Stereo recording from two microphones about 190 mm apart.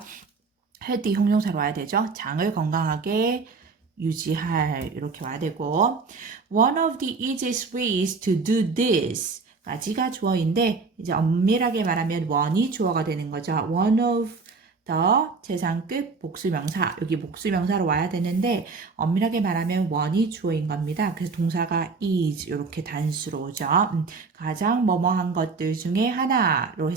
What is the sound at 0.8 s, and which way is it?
Speech, 50° right (ahead or behind).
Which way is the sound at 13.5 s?
60° right (ahead or behind).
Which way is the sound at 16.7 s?
55° right (ahead or behind).